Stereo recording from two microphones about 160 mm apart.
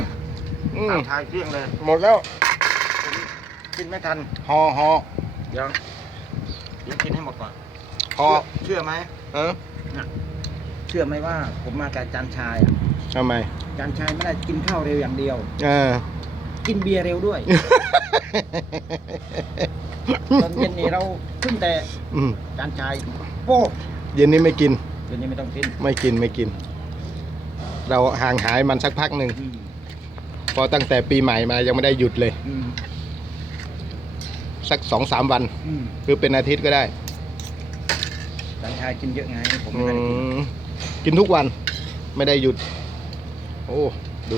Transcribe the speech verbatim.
อืมทายเที่ยงเลยหมดแล้วกินไม่ทันห่อห่อเดี๋ยวเดี๋ยวกินให้หมดก่อนห่อเชื่อไหมเออเชื่อไหมว่าผมมาจากจันทรายอ่ะทำไมจันทรายไม่ได้กินข้าวเร็วอย่างเดียวเออกินเบียร์เร็วด้วยตอนเย็นนี่เราขึ้นแต่จันทรายโป้เย็นนี้ไม่กินเย็นนี้ไม่ต้องกินไม่กินไม่กินเราห่างหายมันสักพักหนึ่งพอตั้งแต่ปีใหม่มายังไม่ได้หยุดเลยสักสองสามวันคือเป็นอาทิตย์ก็ได้จันทรายกินเยอะไงผมไม่ได้กินกินทุกวันไม่ได้หยุดโอ้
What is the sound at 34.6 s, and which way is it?
Speech, 5° right (ahead or behind).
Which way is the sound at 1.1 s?
5° right (ahead or behind).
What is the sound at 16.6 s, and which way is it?
Speech, 5° right (ahead or behind).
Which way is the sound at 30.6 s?
10° right (ahead or behind).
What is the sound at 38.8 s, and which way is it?
Speech, 5° left (ahead or behind).